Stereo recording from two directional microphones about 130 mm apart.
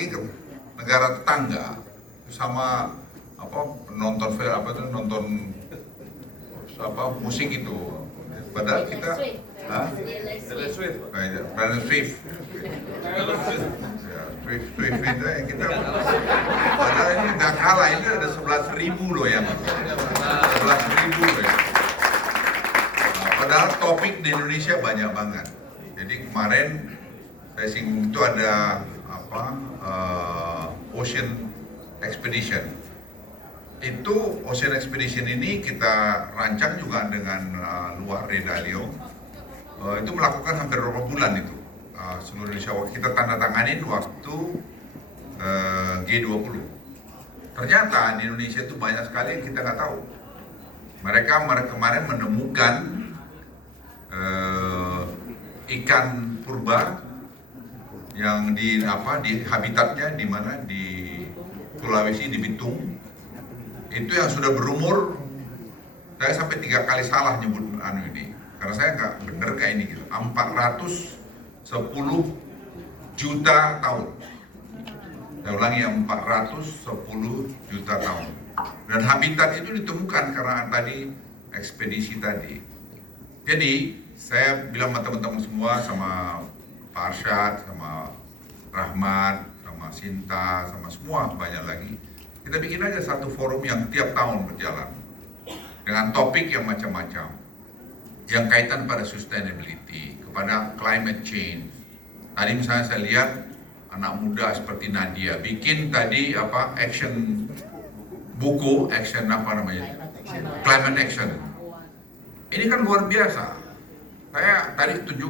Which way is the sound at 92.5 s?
10° right (ahead or behind).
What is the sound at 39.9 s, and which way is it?
A man's voice, 10° right (ahead or behind).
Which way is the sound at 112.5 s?
15° right (ahead or behind).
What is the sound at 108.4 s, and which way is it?
A man's voice, 10° right (ahead or behind).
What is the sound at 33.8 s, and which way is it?
A man's voice, 10° right (ahead or behind).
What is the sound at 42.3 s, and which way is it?
A man's voice, 10° right (ahead or behind).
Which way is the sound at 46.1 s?
10° right (ahead or behind).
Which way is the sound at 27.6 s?
10° right (ahead or behind).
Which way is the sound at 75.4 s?
10° right (ahead or behind).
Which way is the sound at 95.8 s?
10° right (ahead or behind).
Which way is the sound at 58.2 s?
5° right (ahead or behind).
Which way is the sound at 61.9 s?
5° right (ahead or behind).